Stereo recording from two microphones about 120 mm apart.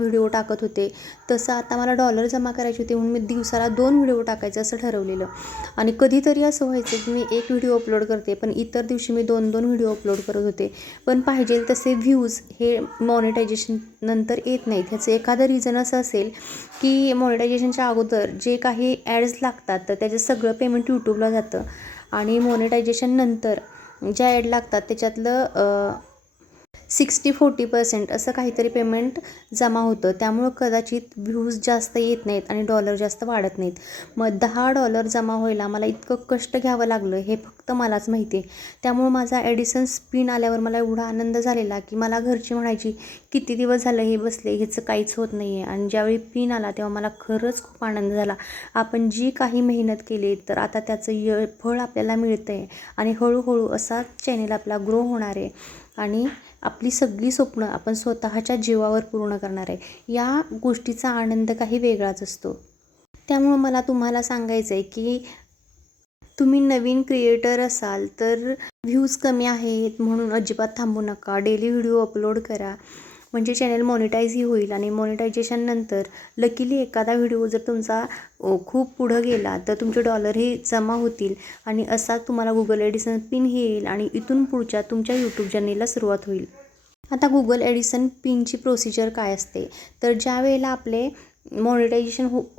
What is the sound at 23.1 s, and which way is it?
A woman's voice, 30° left (ahead or behind).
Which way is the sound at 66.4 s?
20° left (ahead or behind).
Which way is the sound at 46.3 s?
15° left (ahead or behind).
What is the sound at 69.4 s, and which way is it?
Speech, 30° left (ahead or behind).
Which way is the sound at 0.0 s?
30° left (ahead or behind).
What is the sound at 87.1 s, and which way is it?
Speech, 30° left (ahead or behind).